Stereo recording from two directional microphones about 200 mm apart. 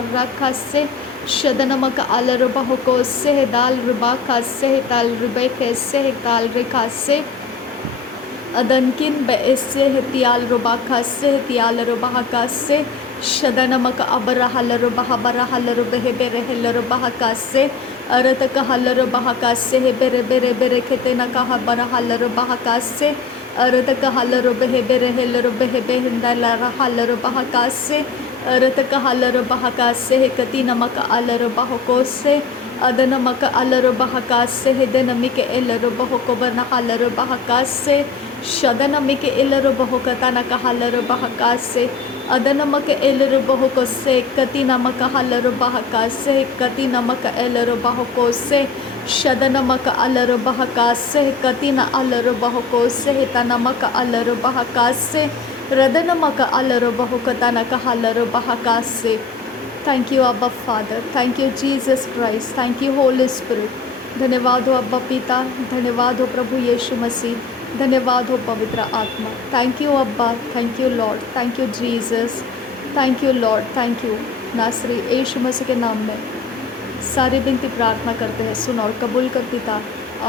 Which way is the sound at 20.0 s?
25° left (ahead or behind).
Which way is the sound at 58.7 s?
25° left (ahead or behind).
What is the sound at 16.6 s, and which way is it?
A woman's voice, 25° left (ahead or behind).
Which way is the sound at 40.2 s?
30° left (ahead or behind).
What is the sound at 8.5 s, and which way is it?
A woman's voice, 25° left (ahead or behind).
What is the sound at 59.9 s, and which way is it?
A woman's voice, 25° left (ahead or behind).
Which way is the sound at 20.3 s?
30° left (ahead or behind).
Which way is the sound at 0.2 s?
30° left (ahead or behind).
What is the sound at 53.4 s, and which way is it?
A woman's voice, 25° left (ahead or behind).